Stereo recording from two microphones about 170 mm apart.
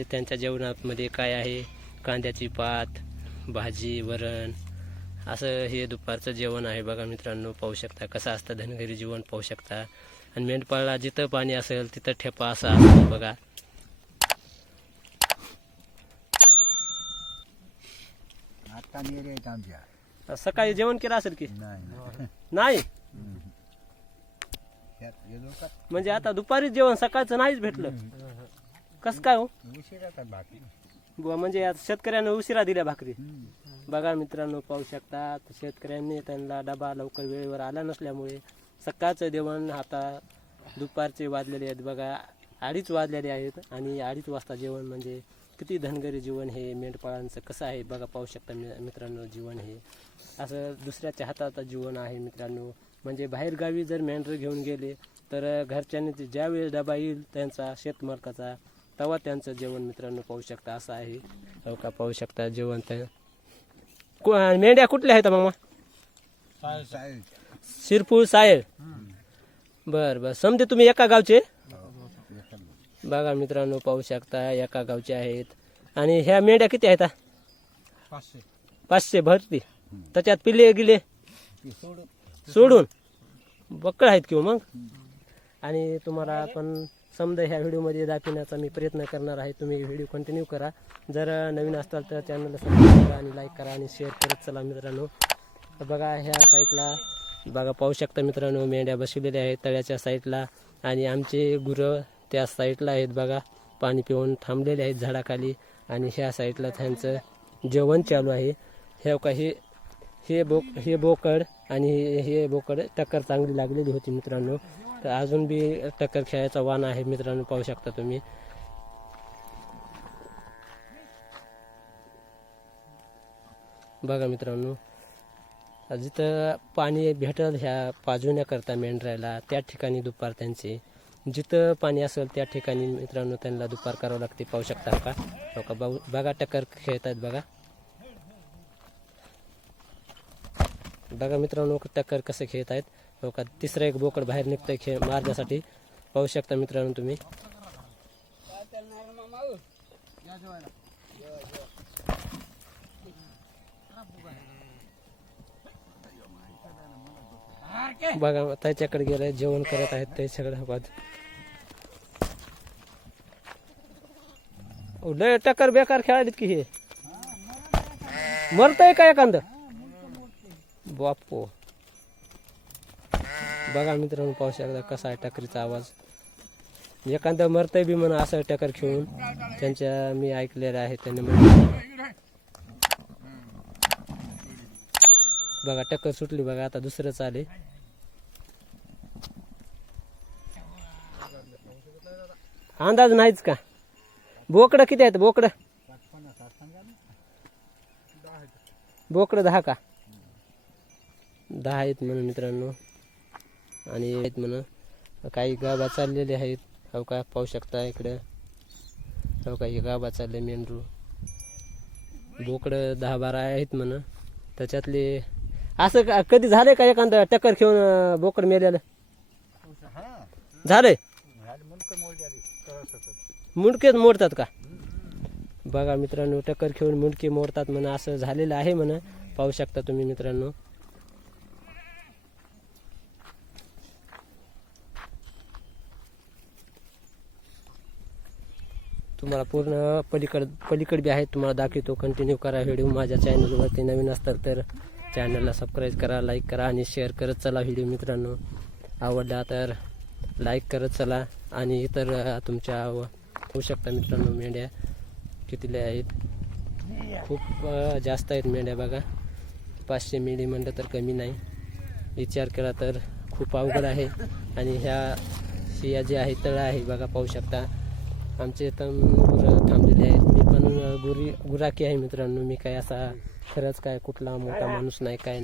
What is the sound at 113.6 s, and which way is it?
Speech, 20° left (ahead or behind).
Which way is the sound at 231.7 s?
80° left.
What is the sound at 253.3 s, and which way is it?
Speech, 15° right (ahead or behind).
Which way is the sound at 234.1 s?
15° right (ahead or behind).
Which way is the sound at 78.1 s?
20° left (ahead or behind).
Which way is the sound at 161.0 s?
65° left (ahead or behind).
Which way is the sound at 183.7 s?
Centre (ahead or behind).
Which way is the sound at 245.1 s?
5° right (ahead or behind).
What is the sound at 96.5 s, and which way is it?
Speech, 25° left (ahead or behind).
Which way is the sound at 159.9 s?
Centre (ahead or behind).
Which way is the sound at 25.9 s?
Centre (ahead or behind).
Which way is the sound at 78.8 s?
5° left (ahead or behind).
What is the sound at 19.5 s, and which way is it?
Speech, 30° right (ahead or behind).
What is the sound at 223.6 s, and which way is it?
Speech, centre (ahead or behind).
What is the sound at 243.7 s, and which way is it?
Speech, 10° right (ahead or behind).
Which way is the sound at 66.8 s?
Centre (ahead or behind).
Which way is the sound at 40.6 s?
20° left (ahead or behind).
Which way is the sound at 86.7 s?
Centre (ahead or behind).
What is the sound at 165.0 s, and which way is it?
Speech, centre (ahead or behind).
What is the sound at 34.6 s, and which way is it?
Speech, 15° left (ahead or behind).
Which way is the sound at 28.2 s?
25° left (ahead or behind).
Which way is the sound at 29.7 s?
65° left (ahead or behind).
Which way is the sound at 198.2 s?
55° right (ahead or behind).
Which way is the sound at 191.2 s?
20° right (ahead or behind).